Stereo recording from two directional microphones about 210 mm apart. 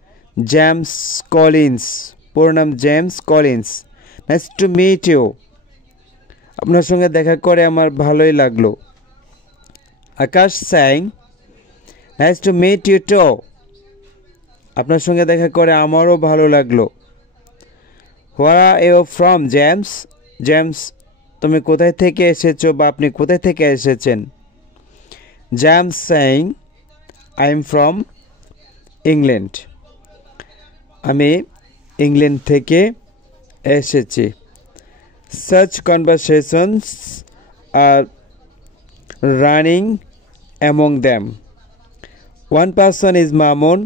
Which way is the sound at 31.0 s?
40° left (ahead or behind).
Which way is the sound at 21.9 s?
45° left (ahead or behind).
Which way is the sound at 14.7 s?
45° left (ahead or behind).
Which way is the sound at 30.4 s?
45° left (ahead or behind).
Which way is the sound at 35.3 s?
40° left (ahead or behind).